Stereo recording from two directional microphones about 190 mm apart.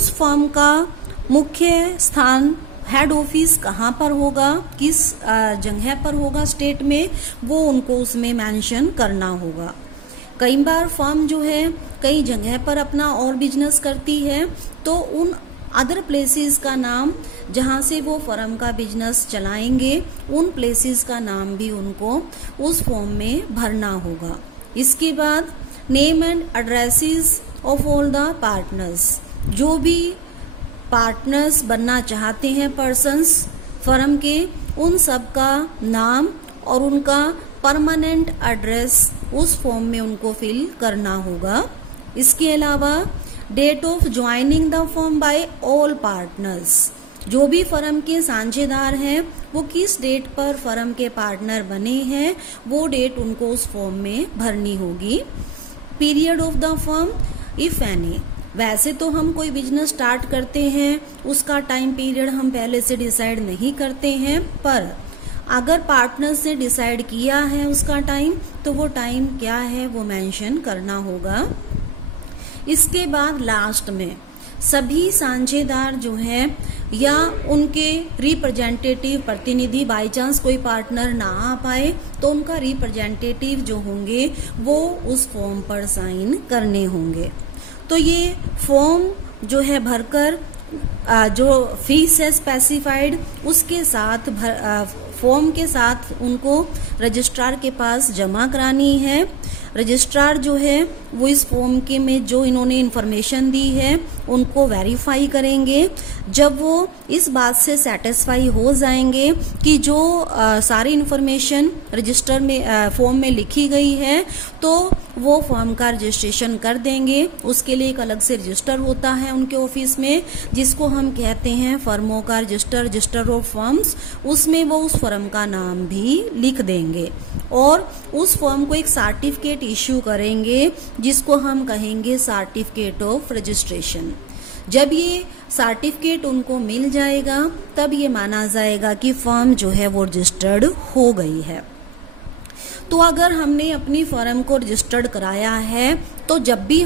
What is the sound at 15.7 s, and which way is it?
A woman's voice, 55° right (ahead or behind).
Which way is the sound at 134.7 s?
45° right (ahead or behind).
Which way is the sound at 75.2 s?
55° right (ahead or behind).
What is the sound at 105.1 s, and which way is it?
A woman's voice, 60° right (ahead or behind).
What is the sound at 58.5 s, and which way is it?
A woman's voice, 50° right (ahead or behind).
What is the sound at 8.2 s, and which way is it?
A woman's voice, 55° right (ahead or behind).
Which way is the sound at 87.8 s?
60° right (ahead or behind).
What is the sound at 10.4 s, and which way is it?
A woman's voice, 55° right (ahead or behind).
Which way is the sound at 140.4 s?
65° right (ahead or behind).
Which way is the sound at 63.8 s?
55° right (ahead or behind).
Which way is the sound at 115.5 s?
45° right (ahead or behind).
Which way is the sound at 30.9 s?
55° right (ahead or behind).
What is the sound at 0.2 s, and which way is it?
A woman's voice, 60° right (ahead or behind).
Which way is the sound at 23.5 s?
55° right (ahead or behind).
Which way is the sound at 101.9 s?
55° right (ahead or behind).